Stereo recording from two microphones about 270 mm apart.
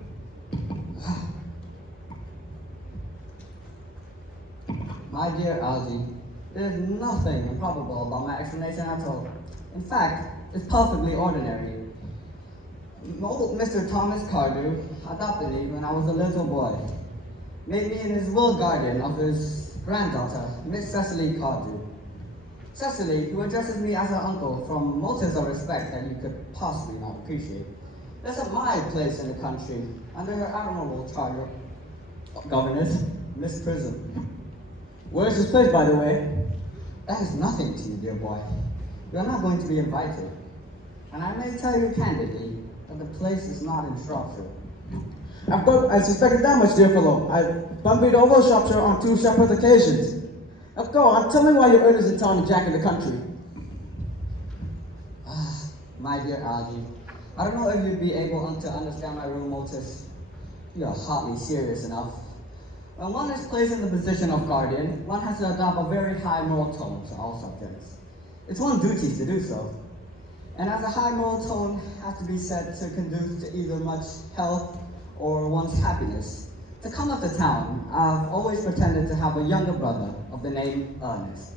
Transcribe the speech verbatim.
My dear Ozzy, there is nothing improbable about my explanation at all. In fact, it's perfectly ordinary. Old Mister Thomas Cardew adopted me when I was a little boy. Made me in his will guardian of his granddaughter, Miss Cecily Cardew. Cecily, who addresses me as her uncle from motives of respect that you could possibly not appreciate, lives at my place in the country, under her admirable charge of governess, Miss Prism. Where's this place, by the way? That is nothing to you, dear boy. You are not going to be invited. And I may tell you candidly that the place is not in Shropshire. I, I suspected that much, dear fellow. I've bumpied over Shropshire on two separate occasions. Now go on, tell me why your earners in town and Jack in the country. Ah, my dear Algie, I don't know if you'd be able to understand my real motives. You are hotly serious enough. When one is placed in the position of guardian, one has to adopt a very high moral tone to all subjects. It's one's duty to do so. And as a high moral tone has to be set to conduce to either much health or one's happiness. To come up to town, I've always pretended to have a younger brother of the name Ernest.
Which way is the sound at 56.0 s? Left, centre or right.
Centre.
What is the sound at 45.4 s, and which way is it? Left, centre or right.
A man's voice, centre.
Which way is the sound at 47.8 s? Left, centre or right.
Centre.